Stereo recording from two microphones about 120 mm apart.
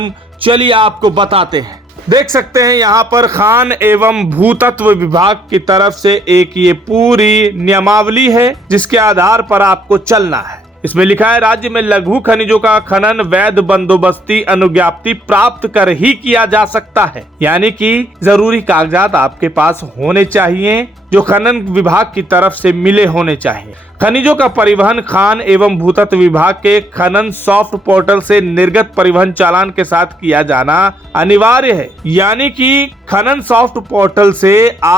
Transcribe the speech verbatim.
चलिए आपको बताते हैं। देख सकते हैं यहाँ पर खान एवं भूतत्व विभाग की तरफ से एक ये पूरी नियमावली है जिसके आधार पर आपको चलना है। इसमें लिखा है राज्य में लघु खनिजों का खनन वैध बंदोबस्ती अनुज्ञप्ति प्राप्त कर ही किया जा सकता है, यानी कि जरूरी कागजात आपके पास होने चाहिए जो खनन विभाग की तरफ से मिले होने चाहिए। खनिजों का परिवहन खान एवं भूतत्व विभाग के खनन सॉफ्ट पोर्टल से निर्गत परिवहन चालान के साथ किया जाना अनिवार्य है, यानी कि खनन सॉफ्ट पोर्टल से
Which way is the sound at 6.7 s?
25° right (ahead or behind).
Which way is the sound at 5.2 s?
35° right (ahead or behind).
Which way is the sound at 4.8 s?
20° right (ahead or behind).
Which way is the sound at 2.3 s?
25° right (ahead or behind).